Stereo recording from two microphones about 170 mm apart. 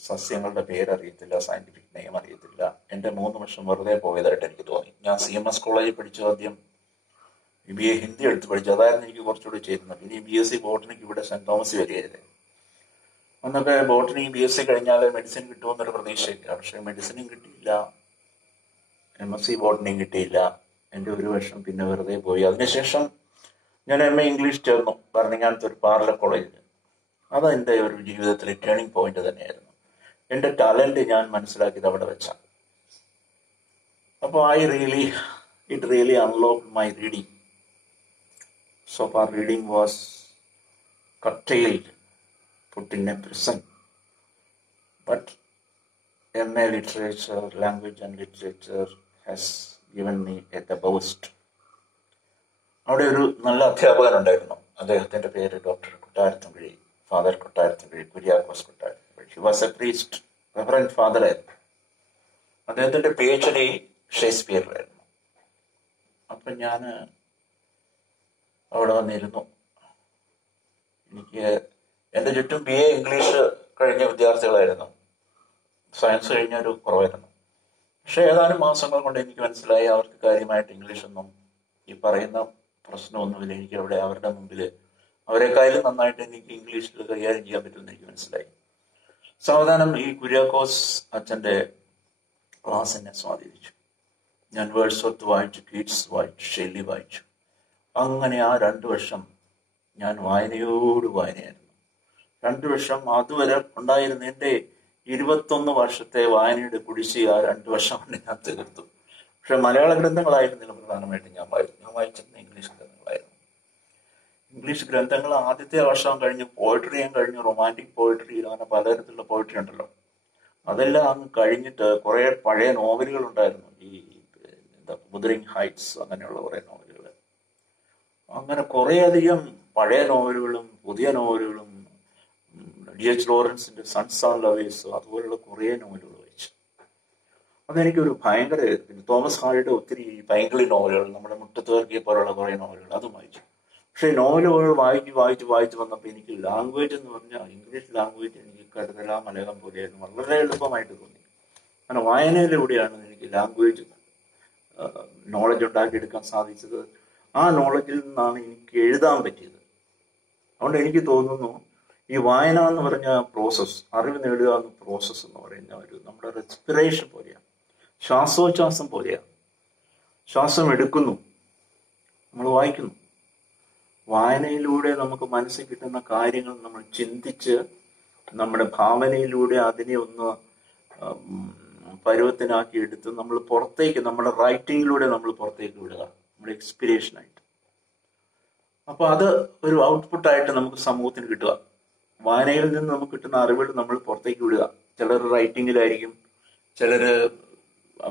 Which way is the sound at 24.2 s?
30° left (ahead or behind).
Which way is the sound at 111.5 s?
40° left (ahead or behind).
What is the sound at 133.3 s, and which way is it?
A man's voice, 25° left (ahead or behind).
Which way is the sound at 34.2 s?
35° left (ahead or behind).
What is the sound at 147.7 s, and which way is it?
A man's voice, 10° right (ahead or behind).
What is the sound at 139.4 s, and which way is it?
A man's voice, 15° right (ahead or behind).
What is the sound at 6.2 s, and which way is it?
Speech, 25° left (ahead or behind).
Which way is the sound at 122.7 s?
35° left (ahead or behind).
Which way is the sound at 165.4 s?
10° right (ahead or behind).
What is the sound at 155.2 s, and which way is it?
A man's voice, 10° right (ahead or behind).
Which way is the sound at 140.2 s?
40° left (ahead or behind).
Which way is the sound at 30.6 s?
40° left (ahead or behind).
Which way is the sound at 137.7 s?
15° right (ahead or behind).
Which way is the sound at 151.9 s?
10° right (ahead or behind).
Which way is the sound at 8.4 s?
35° left (ahead or behind).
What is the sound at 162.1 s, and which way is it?
A man's voice, 15° right (ahead or behind).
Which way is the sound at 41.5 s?
10° right (ahead or behind).